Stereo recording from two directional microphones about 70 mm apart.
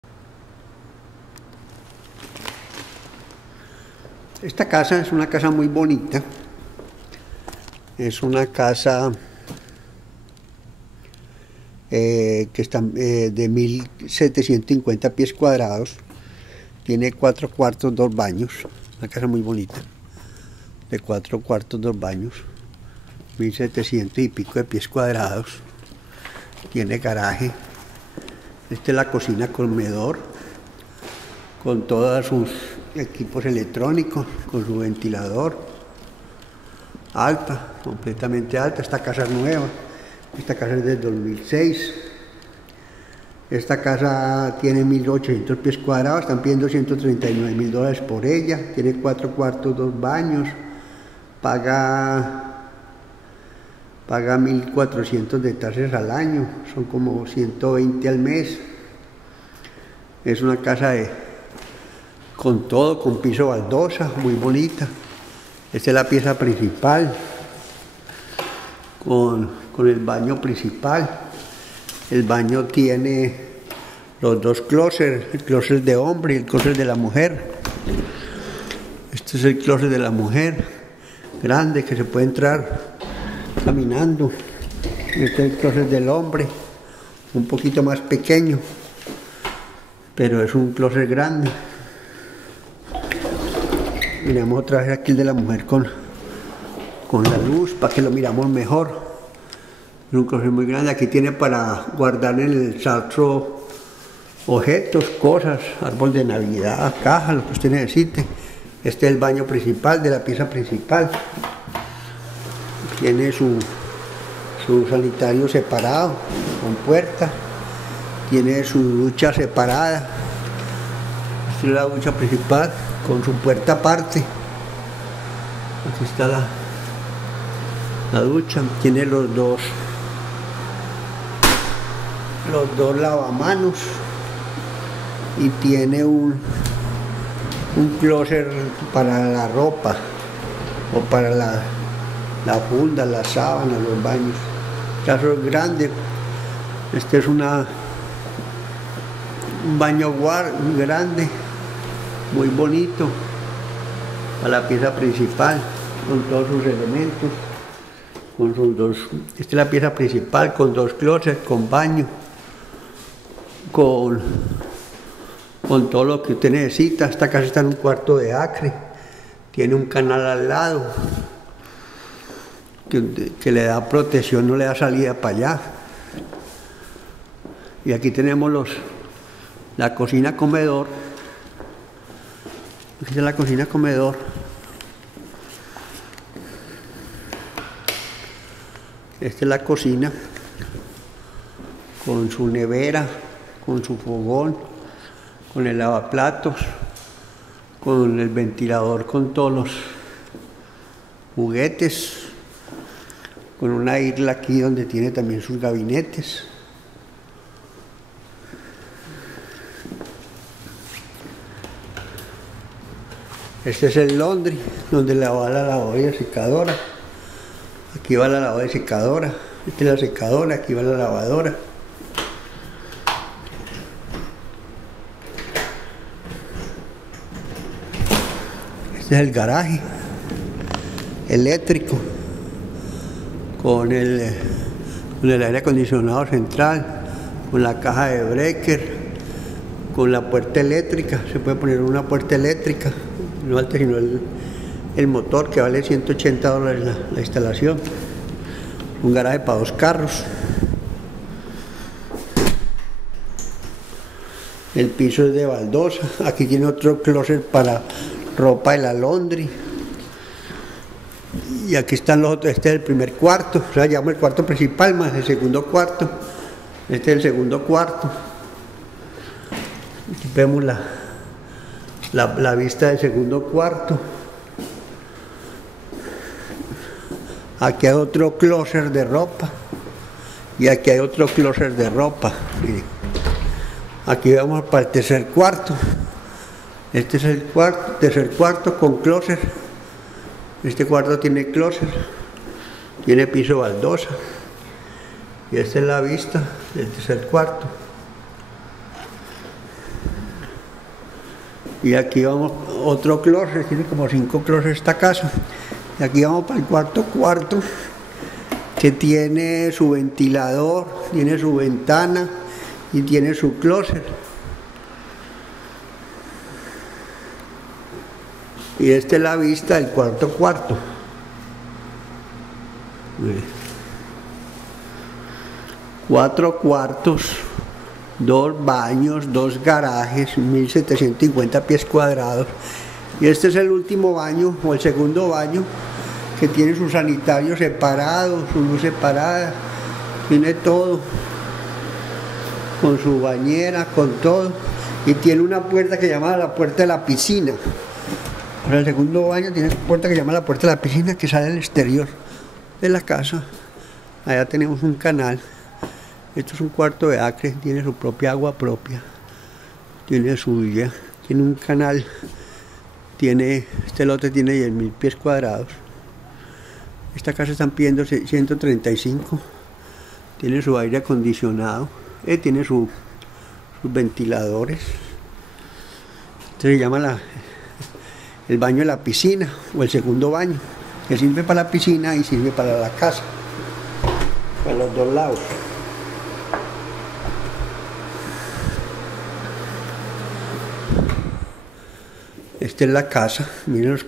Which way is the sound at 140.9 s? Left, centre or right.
Centre.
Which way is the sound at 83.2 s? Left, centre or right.
Centre.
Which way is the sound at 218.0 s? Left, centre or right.
Centre.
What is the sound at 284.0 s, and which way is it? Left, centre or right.
A man's voice, centre.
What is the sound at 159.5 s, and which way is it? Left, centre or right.
A man's voice, centre.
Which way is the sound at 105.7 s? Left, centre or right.
Centre.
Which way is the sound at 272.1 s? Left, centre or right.
Centre.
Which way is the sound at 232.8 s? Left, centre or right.
Centre.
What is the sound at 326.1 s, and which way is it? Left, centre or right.
A man's voice, centre.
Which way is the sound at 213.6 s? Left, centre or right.
Centre.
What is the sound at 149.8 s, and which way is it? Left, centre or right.
A man's voice, centre.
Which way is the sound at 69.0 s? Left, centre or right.
Centre.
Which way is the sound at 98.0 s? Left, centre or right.
Centre.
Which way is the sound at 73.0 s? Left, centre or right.
Centre.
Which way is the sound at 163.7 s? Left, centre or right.
Centre.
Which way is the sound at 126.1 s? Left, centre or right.
Centre.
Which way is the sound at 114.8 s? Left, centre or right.
Centre.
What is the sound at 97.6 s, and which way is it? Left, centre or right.
Speech, right.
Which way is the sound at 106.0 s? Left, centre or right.
Centre.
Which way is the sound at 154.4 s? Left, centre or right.
Centre.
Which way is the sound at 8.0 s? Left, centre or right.
Centre.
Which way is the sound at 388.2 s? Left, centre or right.
Centre.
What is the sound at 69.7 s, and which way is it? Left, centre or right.
Speech, centre.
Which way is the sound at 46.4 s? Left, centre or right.
Centre.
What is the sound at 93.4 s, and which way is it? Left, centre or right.
Rodents, centre.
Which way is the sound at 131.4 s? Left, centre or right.
Left.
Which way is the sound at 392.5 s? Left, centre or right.
Centre.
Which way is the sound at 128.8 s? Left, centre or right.
Centre.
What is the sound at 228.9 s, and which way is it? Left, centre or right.
A man's voice, centre.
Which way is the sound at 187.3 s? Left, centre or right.
Left.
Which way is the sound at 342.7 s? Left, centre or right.
Centre.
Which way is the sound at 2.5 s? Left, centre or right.
Centre.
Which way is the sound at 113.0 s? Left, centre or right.
Centre.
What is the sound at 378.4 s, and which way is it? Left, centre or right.
A man's voice, centre.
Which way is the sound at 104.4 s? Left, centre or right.
Centre.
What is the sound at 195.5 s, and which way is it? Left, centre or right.
Speech, centre.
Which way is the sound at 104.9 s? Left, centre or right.
Right.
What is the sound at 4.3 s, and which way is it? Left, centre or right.
Speech, centre.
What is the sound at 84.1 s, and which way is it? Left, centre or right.
A man's voice, left.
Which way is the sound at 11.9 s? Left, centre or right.
Centre.